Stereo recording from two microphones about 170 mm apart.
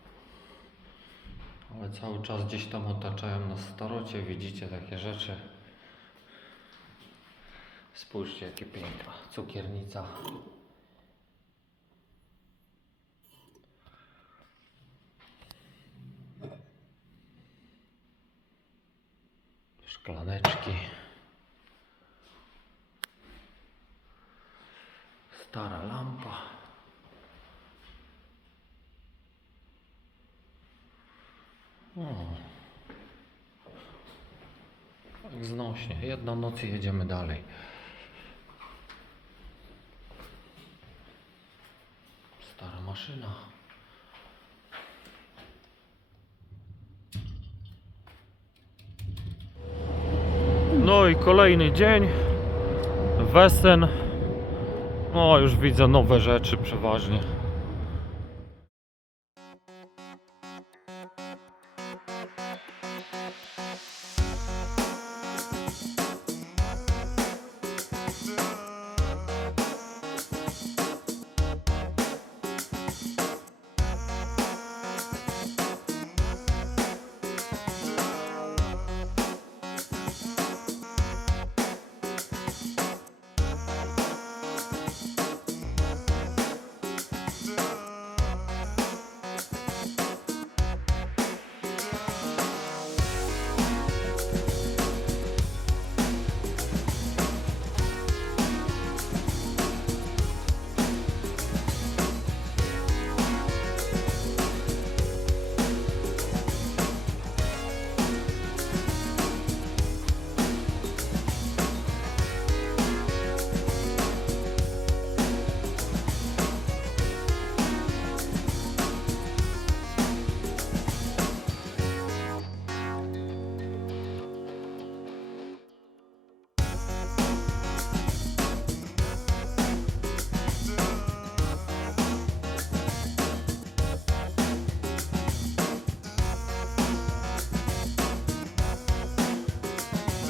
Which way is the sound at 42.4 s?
Centre (ahead or behind).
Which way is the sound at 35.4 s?
5° right (ahead or behind).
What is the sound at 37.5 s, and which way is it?
Snort, centre (ahead or behind).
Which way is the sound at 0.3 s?
15° right (ahead or behind).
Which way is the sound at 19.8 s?
10° right (ahead or behind).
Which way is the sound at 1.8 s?
10° right (ahead or behind).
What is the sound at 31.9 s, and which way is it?
A man's voice, 5° right (ahead or behind).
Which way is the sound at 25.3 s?
10° right (ahead or behind).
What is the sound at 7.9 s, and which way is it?
Speech, 5° right (ahead or behind).